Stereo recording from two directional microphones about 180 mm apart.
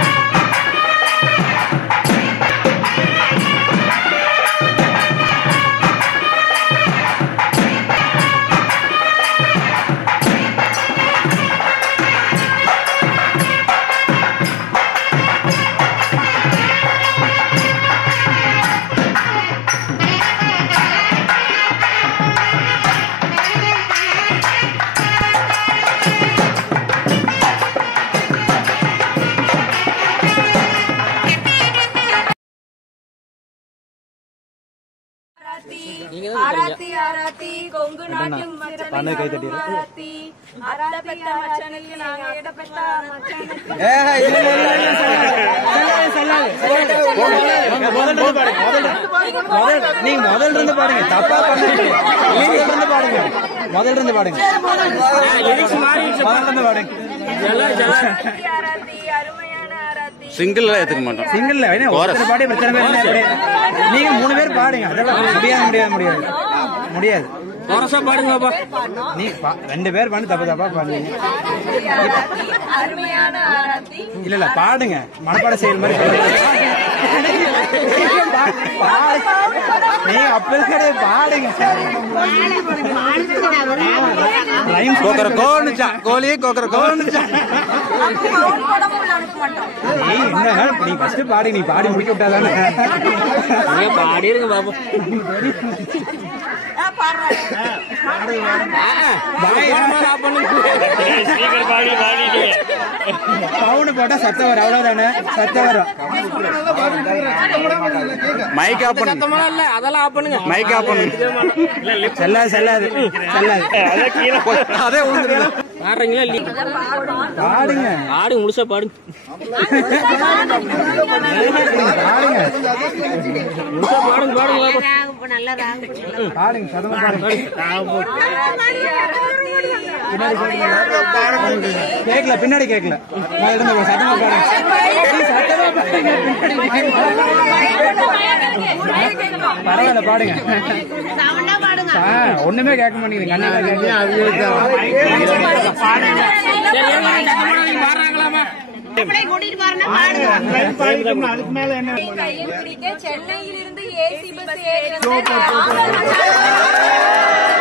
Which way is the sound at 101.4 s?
35° right (ahead or behind).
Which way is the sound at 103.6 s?
45° left (ahead or behind).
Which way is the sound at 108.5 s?
5° right (ahead or behind).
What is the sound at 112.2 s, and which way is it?
A man's voice, 55° left (ahead or behind).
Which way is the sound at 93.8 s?
30° left (ahead or behind).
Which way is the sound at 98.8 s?
30° left (ahead or behind).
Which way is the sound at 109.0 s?
20° left (ahead or behind).